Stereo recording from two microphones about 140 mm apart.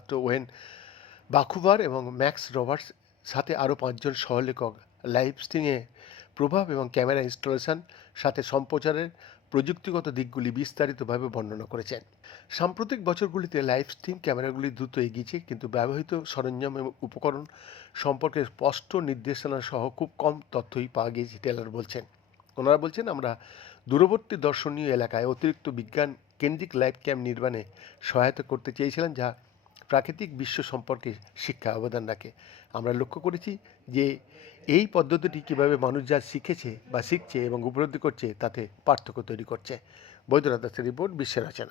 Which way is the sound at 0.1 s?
35° left (ahead or behind).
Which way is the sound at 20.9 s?
40° left (ahead or behind).